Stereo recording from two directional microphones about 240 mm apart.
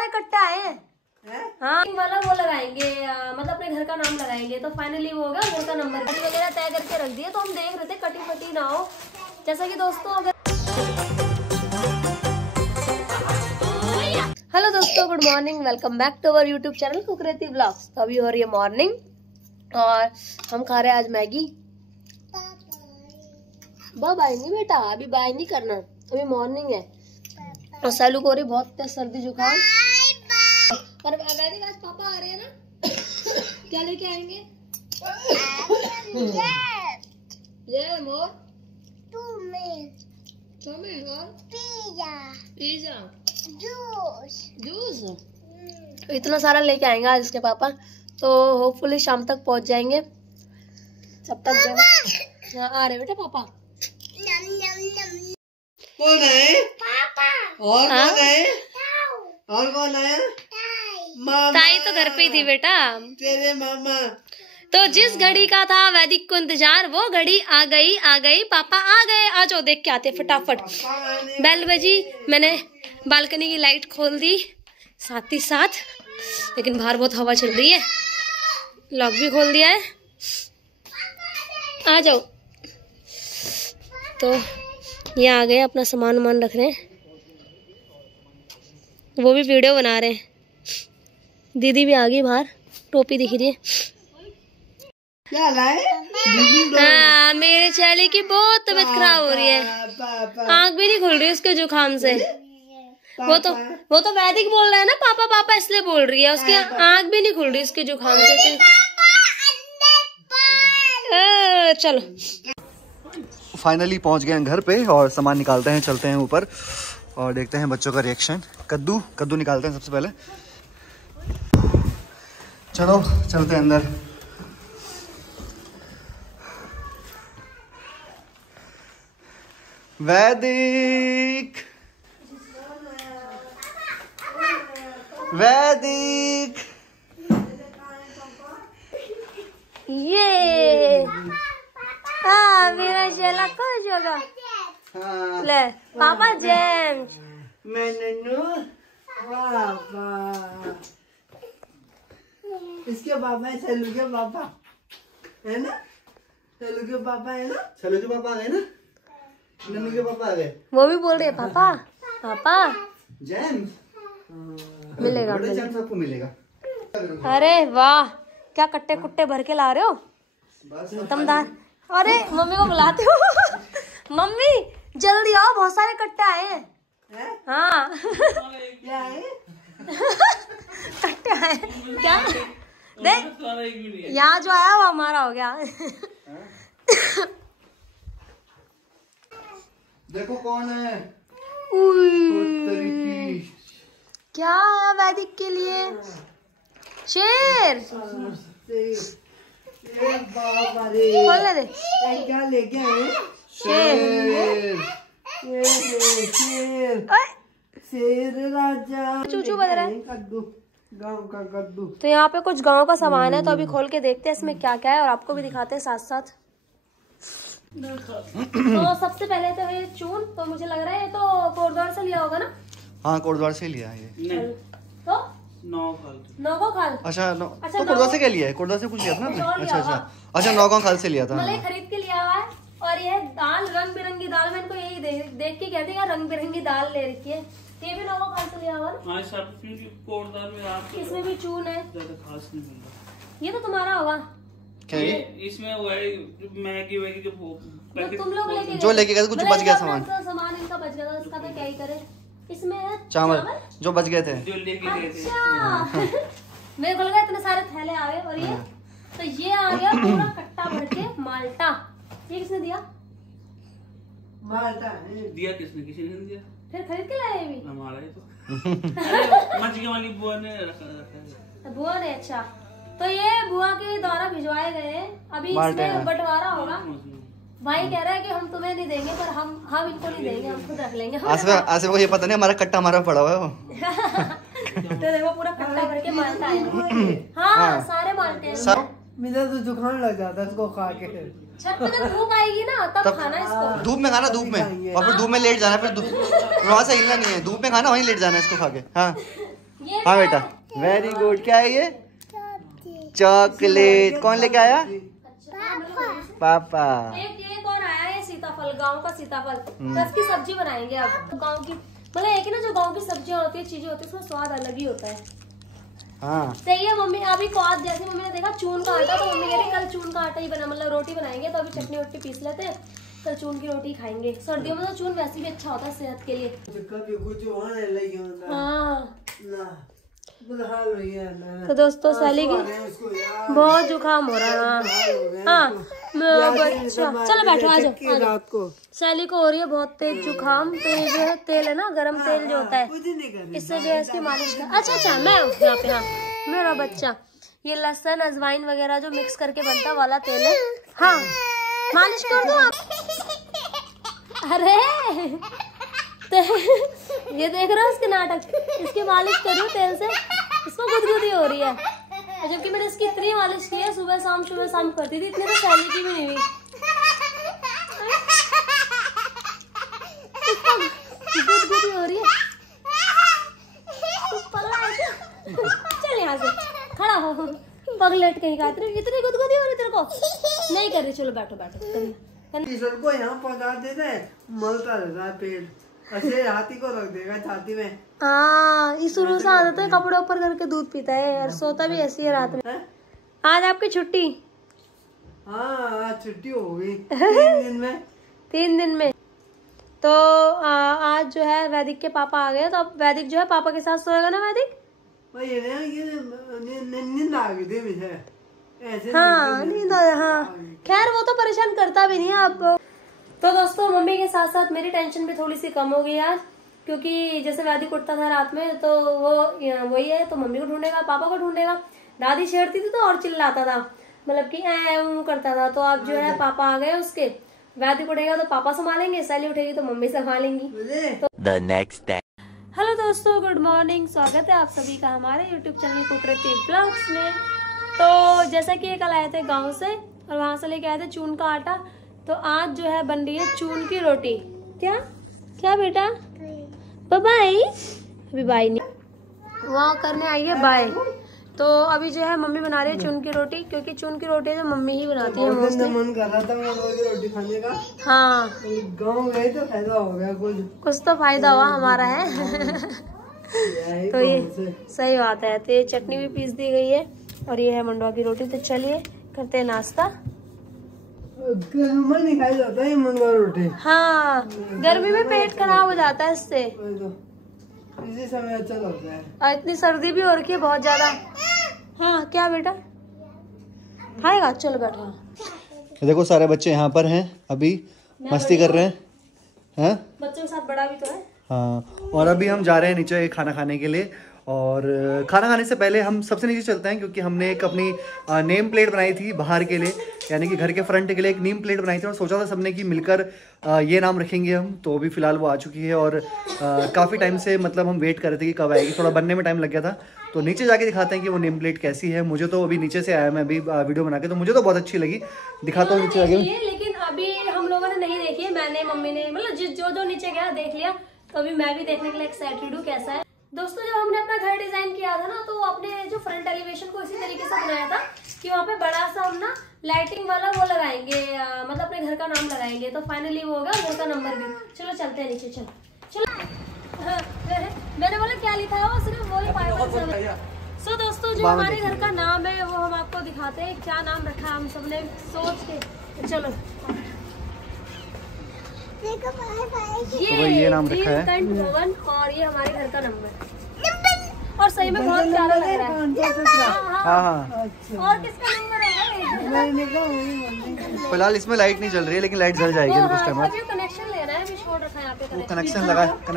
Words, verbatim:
इकट्ठा है हाँ वाला वो लगाएंगे, मतलब अपने घर का नाम लगाएंगे। तो फाइनली वो होगा घर का नंबर वगैरह तय करके रख दिए। तो हम देख रहे थे कटी फटी ना हो। जैसा कि दोस्तों अगर हेलो दोस्तों, good morning, welcome back to our YouTube channel Kukreti blogs. तो अभी हो रही है मॉर्निंग और हम खा रहे हैं आज मैगी। बाय बाय नहीं बेटा, अभी बाय नहीं करना, अभी मॉर्निंग है। और सैलू को हो रही बहुत तेज सर्दी जुकाम। और अगर आज पापा आ रहे हैं ना क्या लेके आएंगे? ये मोर तुम्हें और पिज़्ज़ा पिज़्ज़ा जूस जूस इतना सारा लेके आएंगे आज इसके पापा। तो होपफुली शाम तक पहुंच जाएंगे। तब तक देखो आ रहे बेटा पापा। कौन है पापा? और कौन है? और कौन है? ताई तो घर पे ही थी बेटा। तेरे मामा। तो जिस घड़ी का था वैदिक को इंतजार, वो घड़ी आ गई आ गई पापा आ गए। आ जाओ देख के आते फटाफट। बेल बजी, मैंने बालकनी की लाइट खोल दी साथ ही साथ, लेकिन बाहर बहुत हवा चल रही है। लॉक भी खोल दिया है। आ जाओ। तो ये आ गए, अपना सामान वामान रख रहे हैं। वो भी वीडियो बना रहे हैं। दीदी भी आ गई बाहर, टोपी दिख रही है। क्या लाए? हाँ, मेरे चेले की बहुत तबीयत खराब हो रही है, आँख भी नहीं खुल रही उसके जुकाम से। वो तो वो तो वैदिक बोल रहा है ना पापा पापा, इसलिए बोल रही है। उसकी आँख भी नहीं खुल रही उसके जुकाम से। आ, चलो फाइनली पहुंच गए हैं घर पे और सामान निकालते हैं, चलते हैं ऊपर और देखते हैं बच्चों का रिएक्शन। कद्दू कद्दू निकालते हैं सबसे पहले। चलो चलते हैं अंदर। वैदिक वैदिक ये हाँ मेरा चेला खुश होगा। हाँ। ले पापा जेम्स मैं नन्नू पापा, इसके पापा है सैलू के पापा है ना, सैलू के पापा है ना, सैलू के पापा आ गए ना, नन्नू के पापा आ गए। वो भी बोल रहे हैं पापा पापा जेम्स मिलेगा जेम्स आपको मिलेगा। अरे वाह, क्या कट्टे कुट्टे भर के ला रहे हो दमदार। अरे मम्मी को बुलाते हो मम्मी जल्दी आओ, बहुत सारे कट्टे आए हैं। हाँ क्या है? कट्टे आए क्या? देख यहाँ जो आया वो हमारा हो गया। देखो कौन है। क्या है वैदिक के लिए? शेर। खोल ले दे। क्या लेके आए? शेर शेर शेर राजा। चूचू बज रहा है। कद्दू, गाँव का कद्दू। तो यहाँ पे कुछ गाँव का सामान है, तो अभी खोल के देखते हैं इसमें क्या क्या है और आपको भी दिखाते हैं साथ साथ। तो सबसे पहले तो ये चून, तो मुझे लग रहा है ये तो कोटद्वार से लिया होगा ना? हाँ कोटद्वार से लिया है ये। तो नौगांव खाल। अच्छा नौ अच्छा, तो कोटद्वार से क्या लिया है? कोटद्वार से कुछ लिया था ना? अच्छा अच्छा अच्छा नौगांव खाल से लिया था। मतलब खरीद के लिया हुआ है। और ये दाल रंग बिरंगी दाल, मैं इनको यही देख, देख के कहती है रंग बिरंगी दाल ले रखी है। ये भी नौगांव खाल से लिया हुआ है। इसमें भी चून है, खास नहीं मिल रहा। ये तो तुम्हारा होगा क्या? ये इसमें वो है मैगी वैगी के पैकेट तुम लोग लेके जो लेके गए, कुछ बच गया सामान। सामान इनका बच गया था, इसका तो क्या ही करे। इसमें है चावल जो बच गए थे, जो लेके गए थे। अच्छा मेरे को लगा इतने सारे थैले आ गए। और ये तो ये आ गया पूरा कट्टा भर के माल्टा। ये किसने दिया? माल्टा दिया किसने? किसी ने दिया। फिर खरीद के लाए भी हमारा है तो। मछली वाली बुआ ने रखा है। बुआ ने अच्छा, तो ये बुआ के द्वारा भिजवाए गए हैं। अभी इसमें बंटवारा होगा। भाई कह रहा है कि हम तुम्हें नहीं देंगे, पर हम हम इनको नहीं देंगे, हम खुद रख लेंगे। आसिफ को ये पता नहीं हमारा कट्टा हमारा पड़ा हुआ है वो। तो देखो पूरा कट्टा भर के माल्टा है। हाँ, हाँ सारे माल्टे हैं। मेरा तो जुकाम लग जाता है इसको खा के। छत पे जब धूप आएगी ना तब, तब खाना इसको। धूप में खाना, धूप में और फिर धूप में लेट जाना, फिर वहाँ से हिलना नहीं है, धूप में खाना वहीं लेट जाना है इसको खा के। हाँ हाँ बेटा वेरी गुड। क्या है ये? चॉकलेट। कौन लेके आया? पापा। एक एक और आया है सीताफल, गांव का सीताफल। तो इसकी सब्जी बनाएंगे अब। गांव की मतलब एक ना जो गांव की सब्जियां होती है, चीजें होती है, उसका स्वाद अलग ही होता है। हाँ सही है मम्मी। अभी कौन जैसे मम्मी ने देखा चून का आटा, तो मम्मी कह रही कल चून का आटा ही बना, मतलब रोटी बनाएंगे। तो अभी चटनी वट्टी पीस लेते हैं, कल चून की रोटी खाएंगे। सर्दियों में तो चून वैसे भी अच्छा होता है सेहत के लिए। हाँ तो दोस्तों सैली की बहुत जुकाम हो रहा है। हाँ अच्छा चलो बैठो आ जाओ। रात को सैली को हो रही है बहुत तेज जुकाम। तो ये जो है तेल है ना, गरम तेल जो होता है, इससे जो है इसकी मालिश कर। अच्छा अच्छा मैं यहाँ पे, हाँ मेरा बच्चा, ये लहसुन अजवाइन वगैरह जो मिक्स करके बनता वाला तेल है। हाँ मालिश कर दो आप। अरे ये देख रहे हो इसके नाटक, इसकी मालिश कर रही हूँ तेल से, इसको गुदगुदी हो रही है। जबकि मैंने इसकी इतनी मालिश की है, सुबह शाम सुबह शाम करती थी, इतने तो सैली की भी नहीं हुई। गुदगुदी हो रही है। चल यहाँ से खड़ा हो, पगलेट कहीं का। इतनी इतनी गुदगुदी हो रही तेरे को? नहीं कर रही। चलो बैठो बैठो। को यहाँ पहुँचा देते हैं, मलता रहता है पेट, अच्छे हाथी को रख देगा छाती में। हाँ ये शुरू से आदत है, कपड़े ऊपर करके दूध पीता है और सोता भी ऐसी है रात में। आज आपकी छुट्टी? हाँ आज छुट्टी हो गई तीन दिन में। तीन दिन में तो आ, आज जो है वैदिक के पापा आ गए, तो अब वैदिक जो है पापा के साथ सोएगा ना वैदिक? नींद आ गई थी मुझे। हाँ नींद आया। हाँ खैर वो तो परेशान करता भी नहीं है आप। तो दोस्तों मम्मी के साथ साथ मेरी टेंशन भी थोड़ी सी कम हो गई आज, क्योंकि जैसे वैदिक उठता था रात में तो वो वही है, तो मम्मी को ढूंढेगा, पापा को ढूंढेगा। दादी छेड़ती थी तो और चिल्लाता था, मतलब कि ऐ ऊं करता था। तो अब जो है पापा आ गए उसके, वैदिक उठेगा तो पापा संभालेंगे, सैली उठेगी तो मम्मी संभालेंगी। तो The next day. हेलो दोस्तों गुड मॉर्निंग, स्वागत है आप सभी का हमारे यूट्यूब चैनल कुकरती ब्लॉग्स में। तो जैसा कि ये कल आए थे गाँव से और वहाँ से लेके आए थे चून का आटा, तो आज जो है बन रही है चून की रोटी। क्या क्या बेटा? बाय। अभी बाय नहीं, वहाँ करने आई है बाय। तो अभी जो है मम्मी बना रही है चून की रोटी, क्योंकि चून की रोटी जो मम्मी ही बनाती है मोस्टली। मन कर रहा था मैं रोटी खाने का। हाँ गाँव गए तो फायदा हो गया, कुछ कुछ तो फायदा हुआ हमारा है। तो ये सही बात है। तो ये चटनी भी पीस दी गई है और ये है मंडवा की रोटी। तो चलिए करते हैं नाश्ता। नहीं खाई जाता है मंडवा रोटी। हाँ गर्मी में पेट खराब हो जाता है इससे, इसी समय अच्छा लगता है। और इतनी सर्दी भी हो रही है बहुत ज्यादा। हाँ क्या बेटा खाएगा? चलो बैठो। देखो सारे बच्चे यहाँ पर हैं, अभी मस्ती कर रहे हैं। हैं बच्चों के साथ बड़ा भी तो है। हाँ और अभी हम जा रहे हैं नीचे खाना खाने के लिए। और खाना खाने से पहले हम सबसे नीचे चलते हैं, क्योंकि हमने एक अपनी नेम प्लेट बनाई थी बाहर के लिए, यानी कि घर के फ्रंट के लिए एक नेम प्लेट बनाई थी और सोचा था सबने कि मिलकर ये नाम रखेंगे हम। तो अभी फ़िलहाल वो आ चुकी है और काफ़ी टाइम से मतलब हम वेट कर रहे थे कि कब आएगी, थोड़ा बनने में टाइम लग गया था। तो नीचे जाके दिखाते हैं कि वो नेम प्लेट कैसी है। मुझे तो अभी नीचे से आया मैं अभी वीडियो बना के, तो मुझे तो बहुत अच्छी लगी। दिखाता हूँ नीचे जाके। लेकिन अभी हम लोगों ने नहीं देखी है, मैंने मम्मी ने मतलब जो जो नीचे गया देख लिया, तो अभी मैं भी देखने के लिए एक्साइटेड हूँ कैसा है। दोस्तों जब हमने अपना घर डिजाइन किया था ना, तो अपने जो फ्रंट एलिवेशन को इसी तरीके से बनाया था कि वहाँ पे बड़ा सा हम ना लाइटिंग वाला वो लगाएंगे, आ, मतलब अपने घर का नाम लगाएंगे। तो फाइनली वो हो गया, घर का नंबर भी। चलो चलते हैं नीचे। चलो चलो। हाँ, मैंने बोला क्या लिखा है वो, सिर्फ वही पाइप। सो दोस्तों जो हमारे घर का नाम है वो हम आपको दिखाते हैं, क्या नाम रखा हम सबने सोच के। चलो ये, ये नाम रखा है भवन और ये हमारे घर का नंबर, और सही में बहुत प्यारा लग रहा है। हाँ हाँ और किसका नंबर है? फिलहाल इसमें लाइट नहीं चल रही है, लेकिन लाइट जल जाएगी कुछ टाइम बाद। कनेक्शन लेना है, अभी छोड़ रखा है यहाँ पे। कनेक्शन लगा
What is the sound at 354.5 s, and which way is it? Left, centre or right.
Speech, left.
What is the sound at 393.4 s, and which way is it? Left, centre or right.
Mantra, centre.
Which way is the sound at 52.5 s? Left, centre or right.
Centre.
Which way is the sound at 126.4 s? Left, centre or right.
Centre.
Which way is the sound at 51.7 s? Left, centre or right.
Centre.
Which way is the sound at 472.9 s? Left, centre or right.
Centre.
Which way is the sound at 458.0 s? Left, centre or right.
Centre.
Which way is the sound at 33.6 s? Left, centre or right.
Right.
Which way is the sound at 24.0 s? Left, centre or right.
Centre.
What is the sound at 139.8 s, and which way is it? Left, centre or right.
A child's voice, centre.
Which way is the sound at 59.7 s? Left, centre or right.
Left.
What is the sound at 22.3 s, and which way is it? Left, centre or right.
Child singing, right.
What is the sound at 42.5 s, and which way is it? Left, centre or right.
Speech, right.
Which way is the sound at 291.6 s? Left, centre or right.
Left.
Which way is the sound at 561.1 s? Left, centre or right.
Centre.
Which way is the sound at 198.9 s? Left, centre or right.
Centre.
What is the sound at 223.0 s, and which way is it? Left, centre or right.
Speech, centre.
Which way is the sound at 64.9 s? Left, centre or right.
Centre.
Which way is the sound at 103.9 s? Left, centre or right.
Centre.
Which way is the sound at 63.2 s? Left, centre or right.
Left.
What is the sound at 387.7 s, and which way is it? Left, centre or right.
Child singing, centre.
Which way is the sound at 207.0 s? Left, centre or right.
Centre.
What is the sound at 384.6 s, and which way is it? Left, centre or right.
Child singing, centre.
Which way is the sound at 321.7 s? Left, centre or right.
Centre.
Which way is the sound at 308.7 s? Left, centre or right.
Left.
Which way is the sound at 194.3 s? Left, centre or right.
Centre.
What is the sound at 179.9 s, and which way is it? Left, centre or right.
A child's voice, centre.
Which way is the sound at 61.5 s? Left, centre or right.
Centre.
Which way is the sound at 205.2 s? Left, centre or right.
Centre.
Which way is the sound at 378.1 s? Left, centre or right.
Centre.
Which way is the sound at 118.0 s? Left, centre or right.
Centre.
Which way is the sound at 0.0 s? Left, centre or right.
Centre.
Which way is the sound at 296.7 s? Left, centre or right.
Centre.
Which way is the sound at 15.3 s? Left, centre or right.
Centre.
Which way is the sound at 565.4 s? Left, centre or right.
Centre.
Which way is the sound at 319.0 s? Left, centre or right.
Left.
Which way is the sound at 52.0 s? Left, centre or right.
Left.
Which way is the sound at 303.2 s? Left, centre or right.
Centre.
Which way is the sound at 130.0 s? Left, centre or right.
Centre.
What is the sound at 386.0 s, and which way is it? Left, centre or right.
Child singing, centre.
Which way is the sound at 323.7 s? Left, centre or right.
Centre.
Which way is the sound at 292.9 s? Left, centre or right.
Centre.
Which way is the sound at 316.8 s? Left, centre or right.
Left.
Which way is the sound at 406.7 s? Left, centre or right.
Centre.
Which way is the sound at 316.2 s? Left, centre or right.
Centre.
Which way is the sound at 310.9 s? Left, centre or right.
Left.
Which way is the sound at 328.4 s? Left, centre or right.
Centre.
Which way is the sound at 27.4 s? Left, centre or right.
Centre.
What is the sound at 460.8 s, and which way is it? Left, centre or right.
A woman's voice, centre.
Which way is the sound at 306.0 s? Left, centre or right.
Centre.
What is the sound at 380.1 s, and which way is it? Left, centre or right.
A child's voice, centre.